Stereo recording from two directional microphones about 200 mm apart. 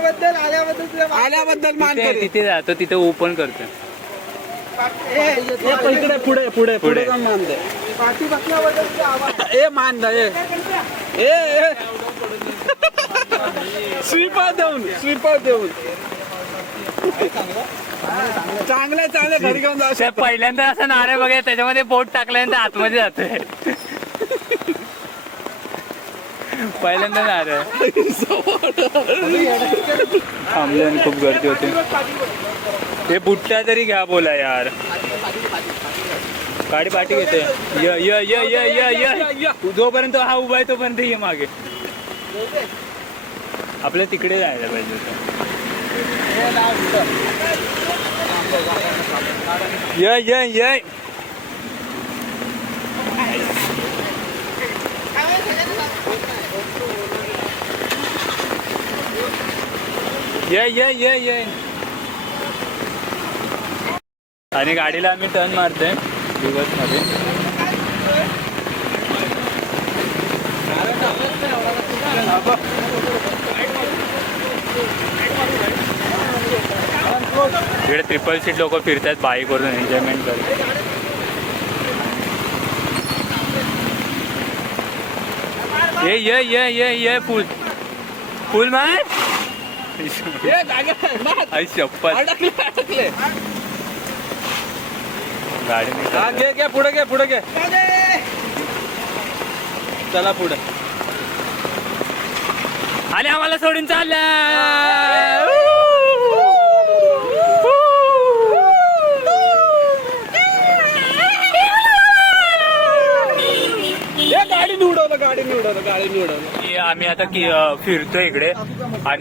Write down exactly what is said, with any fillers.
आल्याबद्दल आल्याबद्दल मान कर. तिथे जातो तिथे ओपन करतो. इकडे पुढे पुढे पुढे जाऊन मान दे. पाठी बसल्याबद्दल आवाज ए मान दे. ए स्वीपा देऊन स्वीपा देऊन चांगले चांगले घरी घेऊन जाऊ. पहिल्यांदा असं नारे बघा त्याच्यामध्ये बोट टाकल्यानंतर आतमध्ये जातोय. पहिल्यांदा नारे थांबले आणि खूप गर्दी होती. हे बुट्टा तरी घ्या बोला यार. गाडी पाठी घेते. य य य य य य जोपर्यंत हा उभा आहे तोपर्यंत ये मागे. आपल्या तिकडे जायला पाहिजे होतं. य य य ये ये ये ये आणि गाडीला आम्ही टर्न मारतोय दिवस मध्ये. इकडे ट्रिपल सीट लोक फिरतात बाईक वरून एन्जॉयमेंट करतात. ये ये ये ये ये फुल फुल मार. गाडी घे पुढे घे पुढे घे. चला पुढे. आणि आम्हाला सोडून चालला. गाडी निवडवलं गाडी निवडवलं गाडी निवडवलं. आम्ही आता फिरतोय इकडे आणि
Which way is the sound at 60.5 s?
10° left (ahead or behind).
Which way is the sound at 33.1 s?
20° right (ahead or behind).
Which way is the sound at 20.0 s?
10° left (ahead or behind).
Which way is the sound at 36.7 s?
15° left (ahead or behind).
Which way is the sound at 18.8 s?
40° right (ahead or behind).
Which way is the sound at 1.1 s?
50° right (ahead or behind).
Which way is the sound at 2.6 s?
10° right (ahead or behind).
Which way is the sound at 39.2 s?
35° left (ahead or behind).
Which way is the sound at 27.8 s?
40° right (ahead or behind).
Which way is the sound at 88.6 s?
10° right (ahead or behind).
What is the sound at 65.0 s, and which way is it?
Speech, 20° right (ahead or behind).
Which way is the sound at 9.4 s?
25° right (ahead or behind).